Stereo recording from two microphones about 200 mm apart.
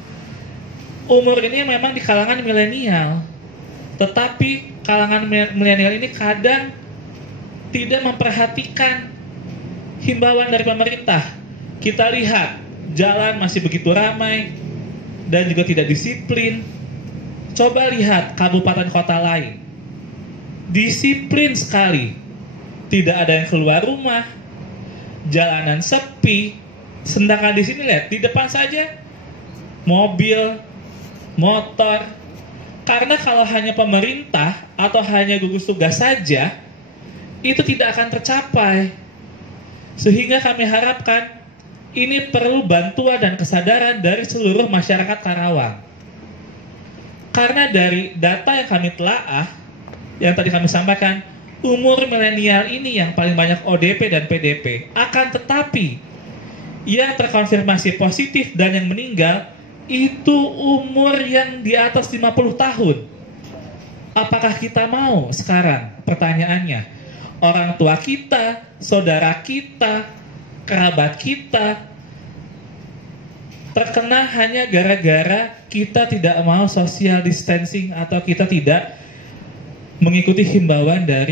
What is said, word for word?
umur ini memang di kalangan milenial, tetapi kalangan milenial ini kadang tidak memperhatikan himbauan dari pemerintah. Kita lihat jalan masih begitu ramai dan juga tidak disiplin. Coba lihat kabupaten kota lain, disiplin sekali, tidak ada yang keluar rumah, jalanan sepi. Sedangkan di sini lihat, di depan saja mobil, motor. Karena kalau hanya pemerintah atau hanya gugus tugas saja, itu tidak akan tercapai. Sehingga kami harapkan ini perlu bantuan dan kesadaran dari seluruh masyarakat Karawang. Karena dari data yang kami telaah, yang tadi kami sampaikan, umur milenial ini yang paling banyak O D P dan P D P. Akan tetapi, yang terkonfirmasi positif dan yang meninggal, itu umur yang di atas lima puluh tahun. Apakah kita mau sekarang? Pertanyaannya, orang tua kita, saudara kita, kerabat kita terkena hanya gara-gara kita tidak mau social distancing atau kita tidak mengikuti himbauan dari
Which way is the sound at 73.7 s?
40° left (ahead or behind).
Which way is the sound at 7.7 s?
40° left (ahead or behind).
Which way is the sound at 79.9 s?
40° left (ahead or behind).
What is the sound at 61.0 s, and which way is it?
Speech, 40° left (ahead or behind).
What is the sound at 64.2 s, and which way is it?
Speech, 40° left (ahead or behind).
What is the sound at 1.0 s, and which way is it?
A woman's voice, 40° left (ahead or behind).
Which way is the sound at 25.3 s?
40° left (ahead or behind).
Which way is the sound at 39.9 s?
40° left (ahead or behind).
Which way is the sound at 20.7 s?
40° left (ahead or behind).